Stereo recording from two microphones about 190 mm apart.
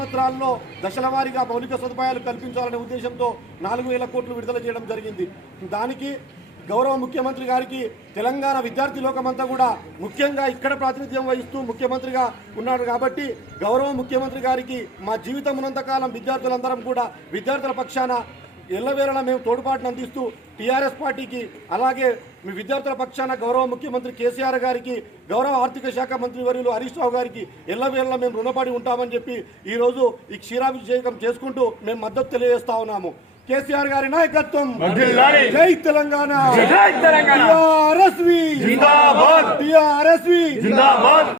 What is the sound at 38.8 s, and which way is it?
A man's voice, 50° left (ahead or behind).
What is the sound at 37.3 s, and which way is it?
Speech, 35° left (ahead or behind).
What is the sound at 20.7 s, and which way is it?
A man's voice, 35° left (ahead or behind).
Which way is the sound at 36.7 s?
50° left (ahead or behind).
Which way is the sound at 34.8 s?
45° left (ahead or behind).